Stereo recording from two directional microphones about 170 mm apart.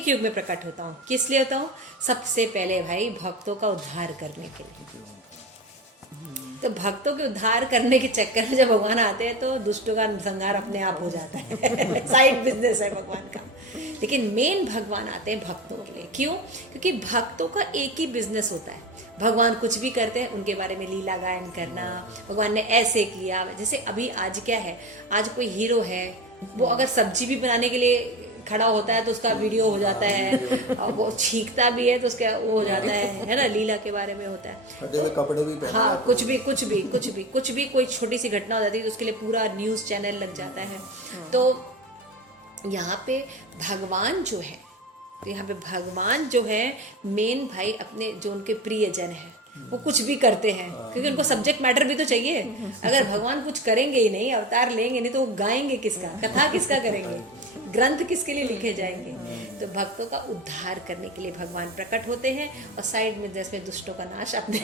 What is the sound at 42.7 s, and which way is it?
A woman's voice, 45° right (ahead or behind).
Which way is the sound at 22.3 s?
45° right (ahead or behind).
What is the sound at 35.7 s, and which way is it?
A woman's voice, 50° right (ahead or behind).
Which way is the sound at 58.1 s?
50° right (ahead or behind).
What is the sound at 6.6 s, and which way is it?
A woman's voice, 45° right (ahead or behind).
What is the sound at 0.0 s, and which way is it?
A woman's voice, 50° right (ahead or behind).